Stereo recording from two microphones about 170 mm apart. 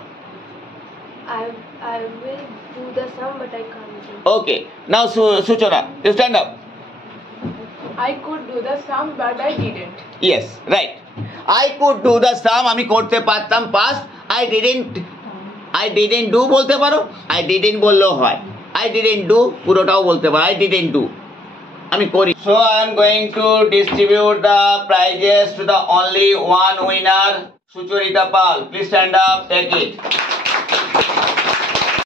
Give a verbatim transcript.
I I will do the sum, but I can't do. Okay. Now, Suchana, you stand up. I could do the sum, but I didn't. Yes, right. I could do the sum. আমি করতে পারতাম past. I didn't. I didn't do বলতে পারো. I didn't বললেও হয়. I didn't do পুরোটাও বলতে পারো. I didn't do. আমি করি. So I am going to distribute the prizes to the only one winner, Sucharita Pal. Please stand up. Take it.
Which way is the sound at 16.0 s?
5° right (ahead or behind).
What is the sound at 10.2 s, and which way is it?
Speech, centre (ahead or behind).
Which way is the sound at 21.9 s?
5° left (ahead or behind).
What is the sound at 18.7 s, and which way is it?
A man's voice, 5° right (ahead or behind).